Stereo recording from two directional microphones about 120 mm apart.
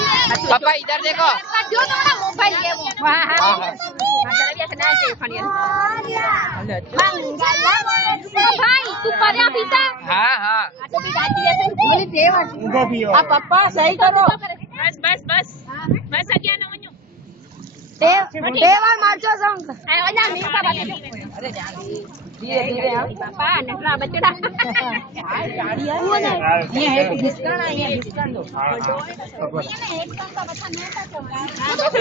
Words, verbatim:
पापा इधर देखो जो तुम्हारा मोबाइल है वो हां हां जरा भी ऐसा से खनियन भाई तू पर्या पीता हां हां तो भी दादी ऐसे बोले देव इधर भी हो अब पापा सही करो बस बस बस बस आज्ञा न वणो देव देवा मारजो संग ए ओजा नी पापा अरे जान धीरे धीरे हां पापा नटरा बचड़ा गाड़ी है ये है घिसकाना ये घिसकान दो हां ये हेड का बता नहीं था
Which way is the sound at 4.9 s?
25° right (ahead or behind).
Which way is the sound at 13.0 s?
65° right (ahead or behind).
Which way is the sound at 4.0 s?
25° right (ahead or behind).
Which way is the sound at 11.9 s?
85° left.